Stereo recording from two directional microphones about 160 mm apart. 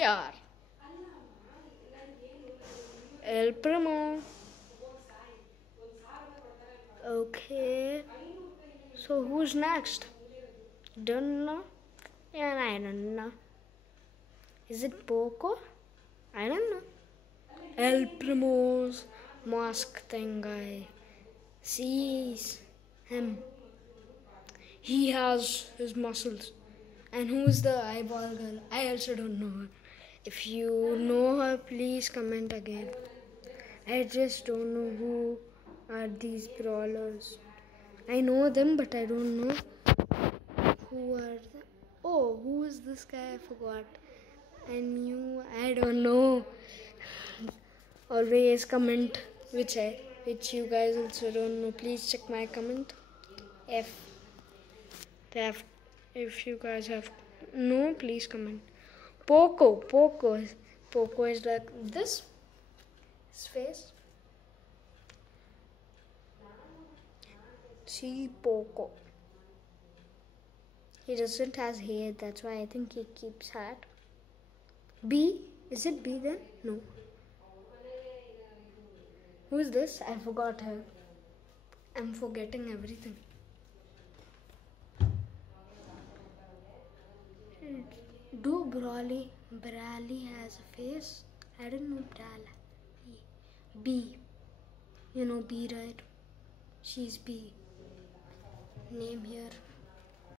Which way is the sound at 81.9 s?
Centre (ahead or behind).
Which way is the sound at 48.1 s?
25° right (ahead or behind).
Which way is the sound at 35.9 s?
15° right (ahead or behind).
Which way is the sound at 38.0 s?
10° right (ahead or behind).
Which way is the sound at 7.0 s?
10° right (ahead or behind).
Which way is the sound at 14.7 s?
5° right (ahead or behind).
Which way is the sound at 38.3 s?
25° right (ahead or behind).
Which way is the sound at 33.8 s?
15° right (ahead or behind).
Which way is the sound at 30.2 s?
5° right (ahead or behind).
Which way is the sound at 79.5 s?
10° right (ahead or behind).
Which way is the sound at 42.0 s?
75° right (ahead or behind).